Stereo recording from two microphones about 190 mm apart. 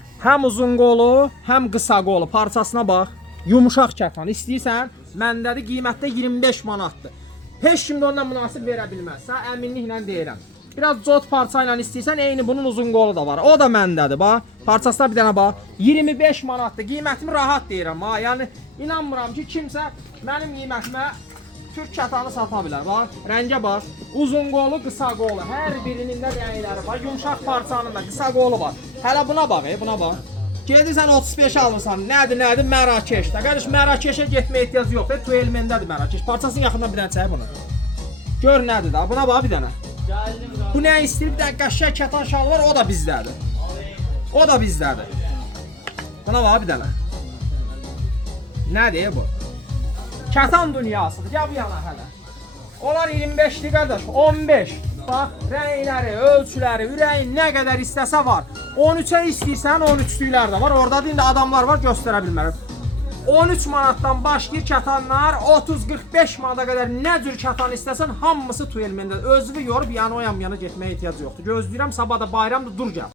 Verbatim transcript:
Həm uzun qolu, həm qısa qolu. Parçasına bax. Yumuşaq kətan. İstəyirsən, məndədir qiymətdə iyirmi beş manatdır. Heç kim də ondan münasib verə bilməz. Sən əminliklə deyirəm. Biraz cot parça ilə istəyirsən, eyni bunun uzun qolu da var. O da məndədir, bax. Parçasına bir dənə bax. iyirmi beş manatdır. Qiymətimi rahat deyirəm, ha. Yəni inanmıram ki, kimsə mənim qiymətimə Türk kətanı sata bilər. Bax, rəngə bax. Uzun qolu, qısa qolu. Hər birinin də rəngləri var. Yumşaq parçanın da qısa qolu var. Hələ buna bax, e, buna bax. Gedirsən otuz beş alırsan. Nədir, nədir? Mərakeşdə. Qardaş, Mərakeşə getmə ehtiyacı yox. Tuelmendədir Mərakeş. Parçasının yaxından bir dənə çək bunu. Gör nədir da. Buna bax bir dənə. Bu nə istəyir? Bir dənə qəşəng kətan şalı var. O da bizdədir. O da bizdədir. Buna bax bir dənə. Nədir bu? Kətan dünyasıdır. Gəl bu yana hələ. Onlar iyirmi beşdir qardaş. on beş. Bax, rəngləri, ölçüləri, ürəyin nə qədər istəsə var. on üçə istəyirsən, on üçlüklər də var. Orada da indi adamlar var, göstərə bilmərəm. on üç manatdan başlayır kətanlar, otuz qırx beş manata qədər nə cür kətan istəsən, hamısı Tuelmendədir. Özünü yorub yana o yan yana getməyə ehtiyac yoxdur. Gözləyirəm, sabah da bayramdır, dur gəl.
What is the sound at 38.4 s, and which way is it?
A man's voice, 35° left (ahead or behind).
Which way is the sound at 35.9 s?
25° left (ahead or behind).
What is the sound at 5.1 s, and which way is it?
A man's voice, 10° left (ahead or behind).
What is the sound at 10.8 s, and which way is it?
Speech, 25° left (ahead or behind).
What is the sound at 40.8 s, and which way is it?
Speech, 60° left (ahead or behind).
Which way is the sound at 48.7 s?
55° left (ahead or behind).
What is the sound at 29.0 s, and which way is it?
Speech, 25° left (ahead or behind).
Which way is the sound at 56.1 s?
5° left (ahead or behind).